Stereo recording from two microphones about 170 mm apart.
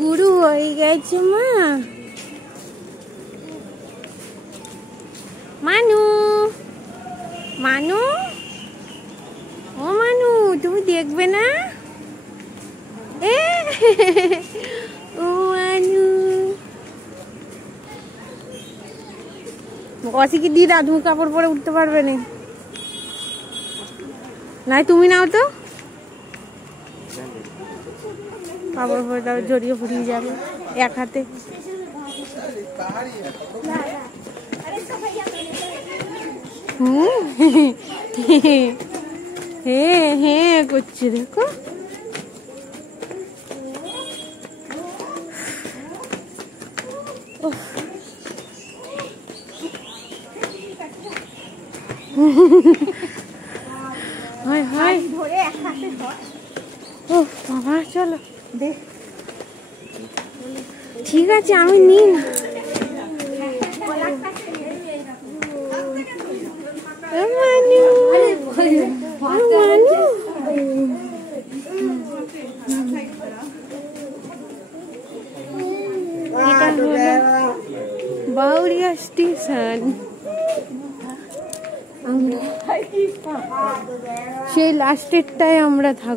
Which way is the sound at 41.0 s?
30° left (ahead or behind).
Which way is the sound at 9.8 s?
5° right (ahead or behind).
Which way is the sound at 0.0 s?
20° right (ahead or behind).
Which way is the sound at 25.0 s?
Centre (ahead or behind).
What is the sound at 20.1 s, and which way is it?
Speech, 10° right (ahead or behind).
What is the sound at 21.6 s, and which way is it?
Speech, 15° right (ahead or behind).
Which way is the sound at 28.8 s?
15° right (ahead or behind).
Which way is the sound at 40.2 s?
40° left (ahead or behind).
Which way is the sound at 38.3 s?
40° left (ahead or behind).